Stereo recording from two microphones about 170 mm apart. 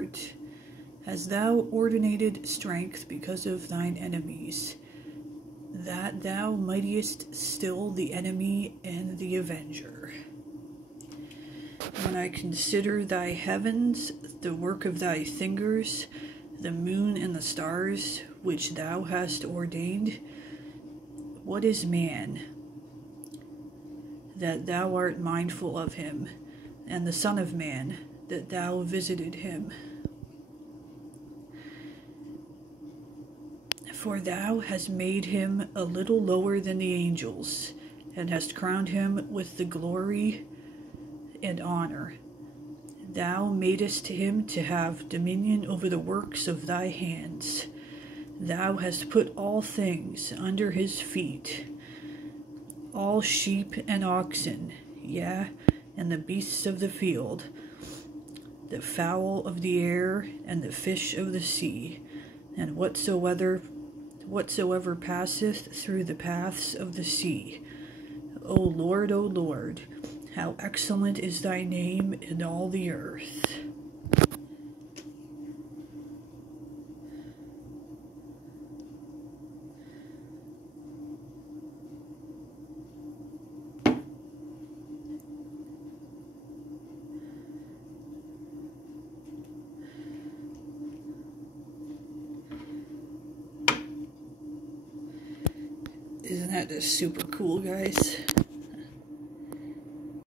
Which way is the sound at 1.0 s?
20° right (ahead or behind).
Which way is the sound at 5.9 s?
15° right (ahead or behind).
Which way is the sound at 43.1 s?
15° right (ahead or behind).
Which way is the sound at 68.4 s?
10° right (ahead or behind).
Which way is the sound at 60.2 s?
15° right (ahead or behind).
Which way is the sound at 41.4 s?
15° right (ahead or behind).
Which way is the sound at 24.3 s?
10° right (ahead or behind).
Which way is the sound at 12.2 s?
10° right (ahead or behind).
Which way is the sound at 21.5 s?
15° right (ahead or behind).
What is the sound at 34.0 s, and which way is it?
Speech, 15° right (ahead or behind).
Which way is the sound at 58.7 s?
15° right (ahead or behind).